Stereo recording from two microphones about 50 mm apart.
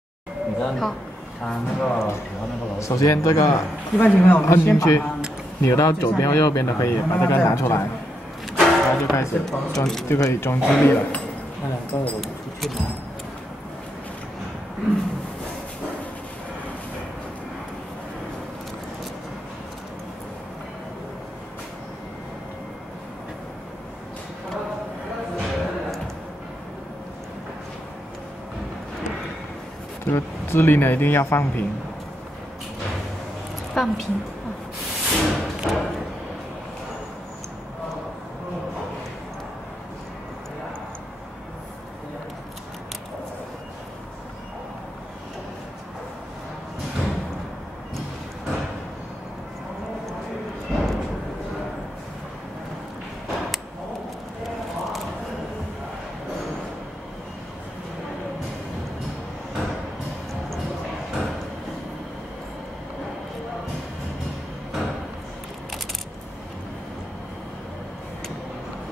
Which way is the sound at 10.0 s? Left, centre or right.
Left.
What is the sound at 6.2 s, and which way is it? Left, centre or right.
Speech, left.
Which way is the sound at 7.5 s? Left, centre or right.
Left.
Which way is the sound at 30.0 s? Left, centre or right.
Left.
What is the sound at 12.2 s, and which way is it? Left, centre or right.
Speech, centre.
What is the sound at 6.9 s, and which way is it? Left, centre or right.
Speech, left.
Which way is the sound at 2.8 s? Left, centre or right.
Left.